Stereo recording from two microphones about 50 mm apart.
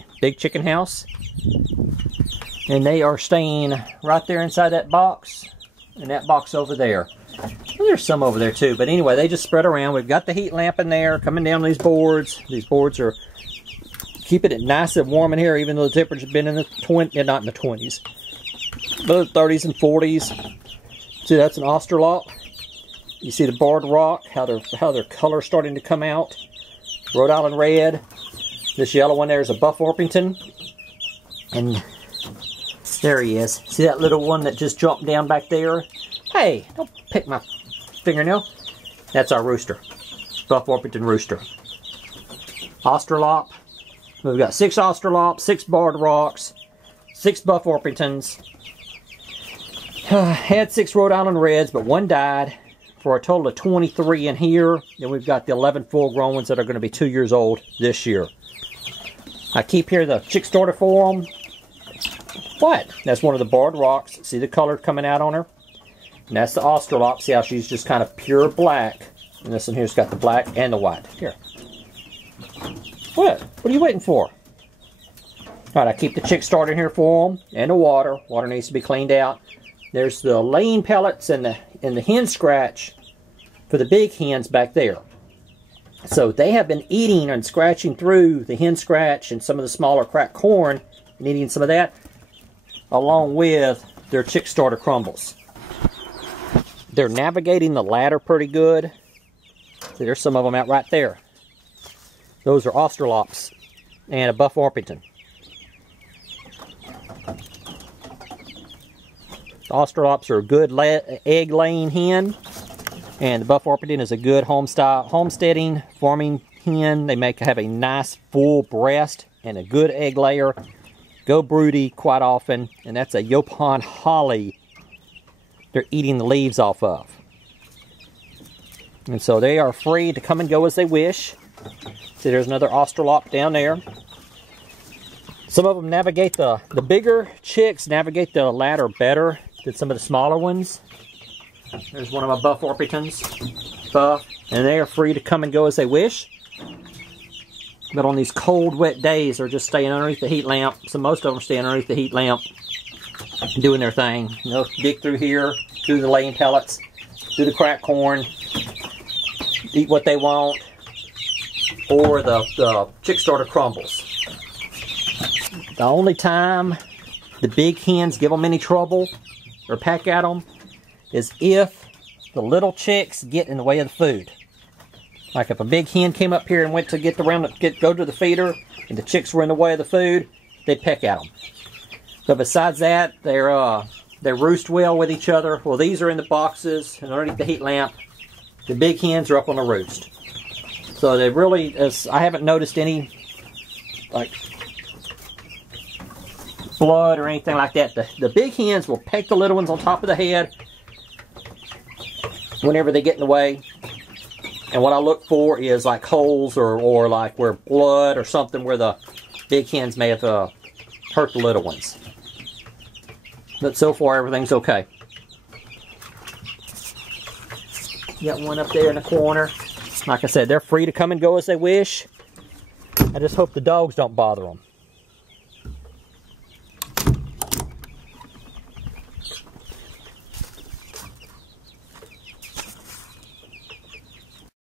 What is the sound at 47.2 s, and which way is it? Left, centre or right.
Speech, centre.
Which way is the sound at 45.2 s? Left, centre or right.
Centre.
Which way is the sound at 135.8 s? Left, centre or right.
Right.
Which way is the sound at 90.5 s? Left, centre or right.
Centre.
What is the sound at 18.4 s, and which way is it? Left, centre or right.
Chicken, centre.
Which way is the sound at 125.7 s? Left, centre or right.
Centre.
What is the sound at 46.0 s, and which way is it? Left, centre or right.
Speech, centre.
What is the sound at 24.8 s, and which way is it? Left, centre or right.
Speech, centre.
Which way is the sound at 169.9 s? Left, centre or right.
Right.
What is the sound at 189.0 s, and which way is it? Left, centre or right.
Speech, right.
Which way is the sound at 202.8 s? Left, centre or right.
Centre.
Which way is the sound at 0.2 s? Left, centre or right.
Centre.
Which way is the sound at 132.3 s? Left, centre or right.
Centre.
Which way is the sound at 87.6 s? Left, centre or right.
Centre.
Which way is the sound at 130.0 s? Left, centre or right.
Right.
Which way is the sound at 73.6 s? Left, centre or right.
Centre.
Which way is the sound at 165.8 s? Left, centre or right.
Right.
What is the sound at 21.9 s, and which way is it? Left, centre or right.
Speech, centre.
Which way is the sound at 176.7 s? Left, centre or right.
Centre.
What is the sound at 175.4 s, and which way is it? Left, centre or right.
Speech, centre.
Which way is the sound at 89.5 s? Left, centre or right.
Centre.